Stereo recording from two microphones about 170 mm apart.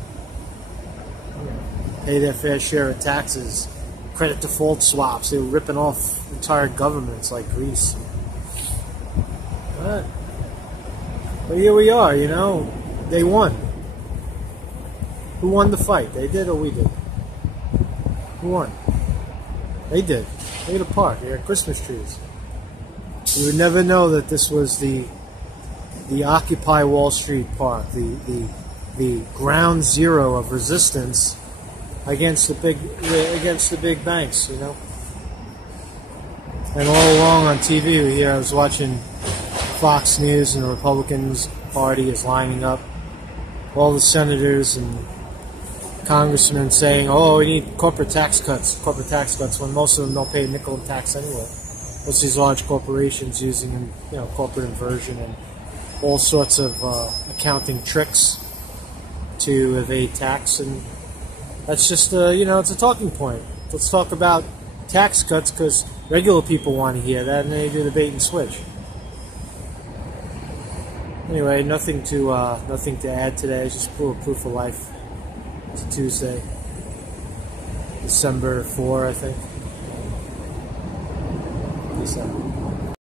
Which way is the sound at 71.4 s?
30° right (ahead or behind).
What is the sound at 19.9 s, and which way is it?
Speech, 25° right (ahead or behind).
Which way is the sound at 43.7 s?
25° right (ahead or behind).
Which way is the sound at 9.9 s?
25° right (ahead or behind).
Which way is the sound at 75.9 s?
30° right (ahead or behind).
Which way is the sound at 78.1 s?
35° right (ahead or behind).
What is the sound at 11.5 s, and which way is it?
Speech, 20° right (ahead or behind).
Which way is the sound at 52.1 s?
30° right (ahead or behind).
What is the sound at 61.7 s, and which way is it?
Speech, 30° right (ahead or behind).